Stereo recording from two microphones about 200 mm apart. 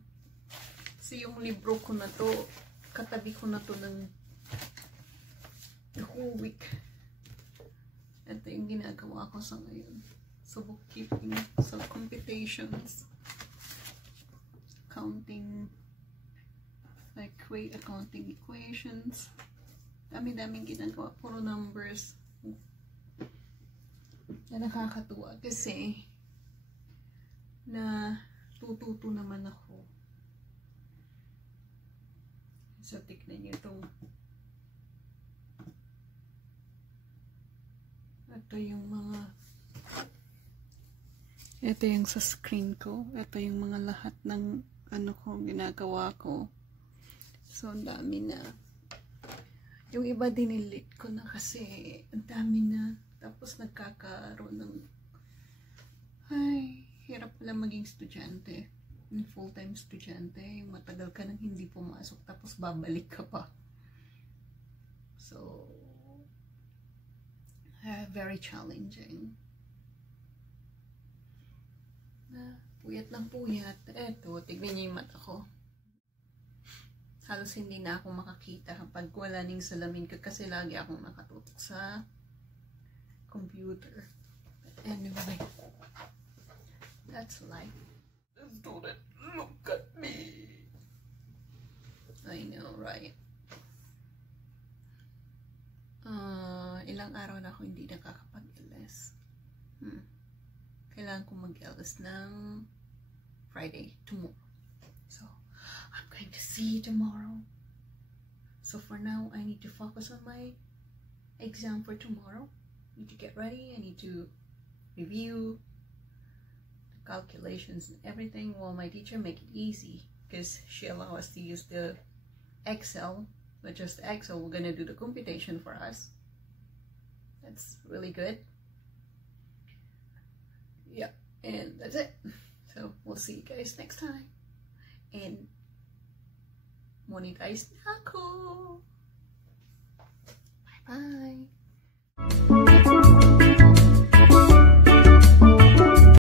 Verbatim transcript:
Kasi yung libro ko na to, katabi ko na to ng the whole week. Ito yung ginagawa ko sa ngayon. So bookkeeping, so computations, accounting, like create accounting equations. Dami-daming ginagawa, puro numbers. Na nakakatuwa kasi na tututo naman ako. So tignan nyo itong ito yung mga ito yung sa screen ko. Ito yung mga lahat ng ano ko, ginagawa ko. So ang dami na. Yung iba dinilit ko na kasi ang dami na. Tapos nagkakaroon ng ay, hirap pala maging estudyante. Yung full-time estudyante. Yung matagal ka nang hindi pumasok tapos babalik ka pa. So uh, very challenging. Na, puyat lang puyat. Eto, tignan niyo yung mata ko. Halos hindi na ako makakita kapag wala ning salamin ko kasi lagi akong nakatutok sa computer. But anyway, that's life. Let's do that. Look at me. I know, right? Uh, ilang araw na ako hindi nakakapag-L S. Hmm. Kailangan ko mag-L S ng Friday, tomorrow. So, I'm going to see you tomorrow. So for now, I need to focus on my exam for tomorrow. I need to get ready. I need to review the calculations and everything while my teacher make it easy. Because she allows us to use the Excel. Not just Excel, we're going to do the computation for us. That's really good. Yeah, and that's it. So we'll see you guys next time. And monetize na ako. Bye bye.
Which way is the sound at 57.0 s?
Centre (ahead or behind).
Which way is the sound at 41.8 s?
50° right (ahead or behind).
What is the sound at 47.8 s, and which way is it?
A woman's voice, 30° left (ahead or behind).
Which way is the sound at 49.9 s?
5° right (ahead or behind).